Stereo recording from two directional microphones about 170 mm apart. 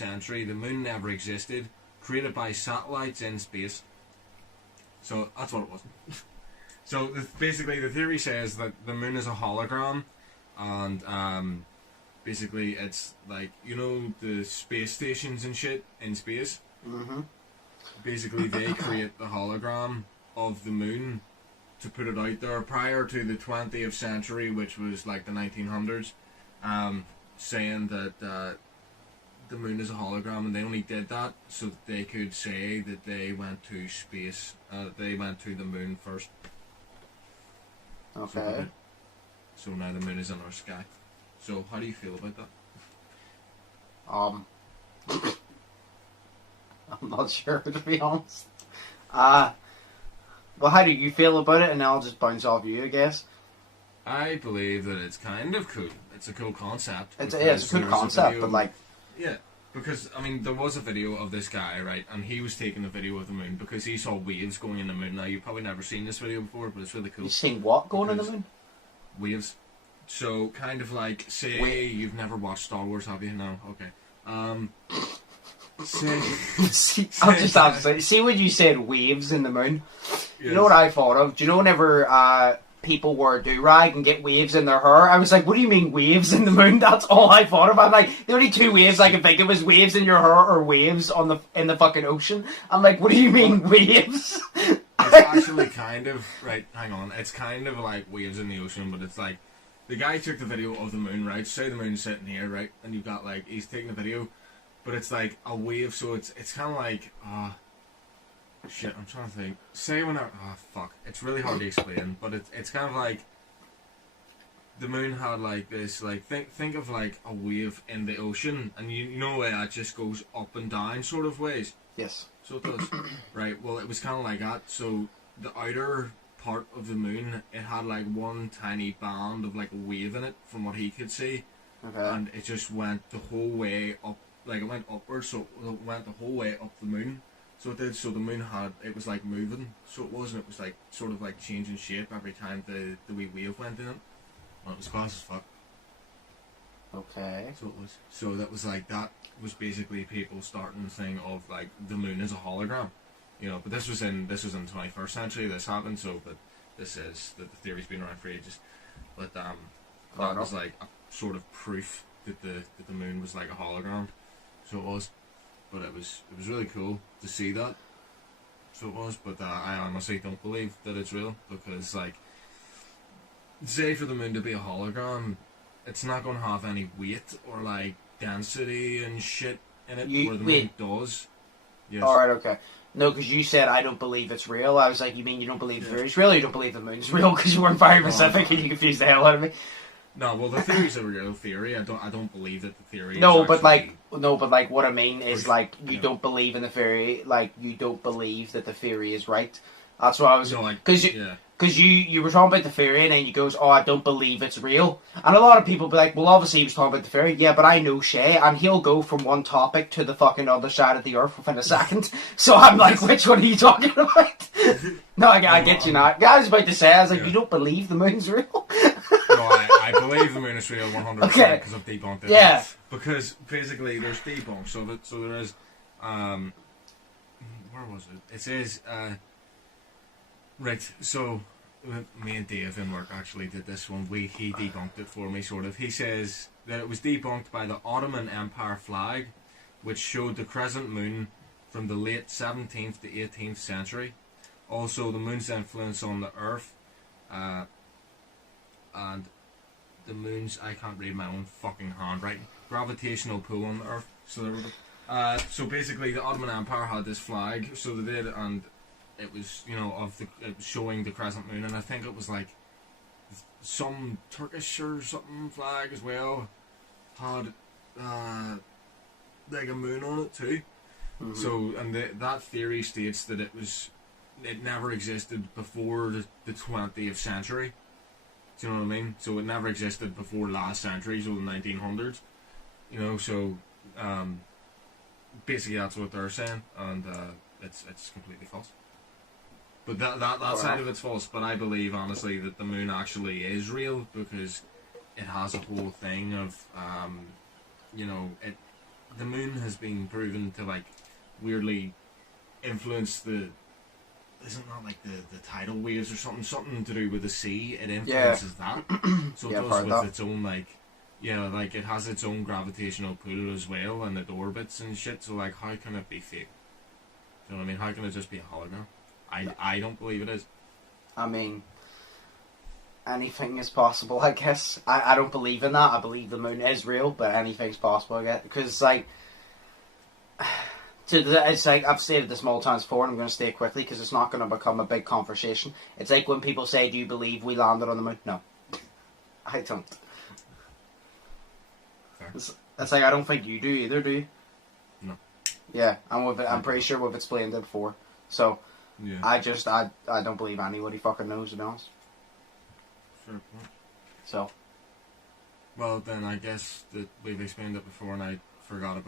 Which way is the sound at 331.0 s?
20° left (ahead or behind).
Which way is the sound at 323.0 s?
20° left (ahead or behind).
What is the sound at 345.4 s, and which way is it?
Speech, 20° left (ahead or behind).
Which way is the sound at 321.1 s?
20° left (ahead or behind).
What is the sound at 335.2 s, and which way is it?
Speech, 20° left (ahead or behind).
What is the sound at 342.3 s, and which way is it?
Speech, 20° left (ahead or behind).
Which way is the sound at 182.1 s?
20° left (ahead or behind).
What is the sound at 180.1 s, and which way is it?
Speech, 20° left (ahead or behind).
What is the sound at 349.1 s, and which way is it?
Speech, 20° left (ahead or behind).